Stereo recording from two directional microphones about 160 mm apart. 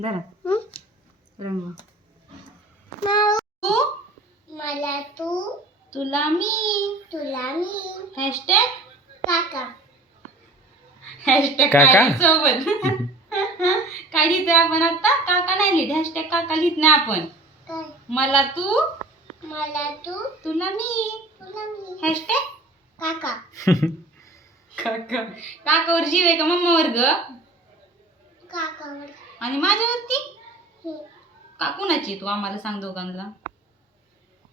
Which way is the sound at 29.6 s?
15° left (ahead or behind).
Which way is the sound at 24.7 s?
5° left (ahead or behind).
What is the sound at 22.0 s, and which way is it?
A child's voice, 10° left (ahead or behind).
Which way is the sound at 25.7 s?
15° left (ahead or behind).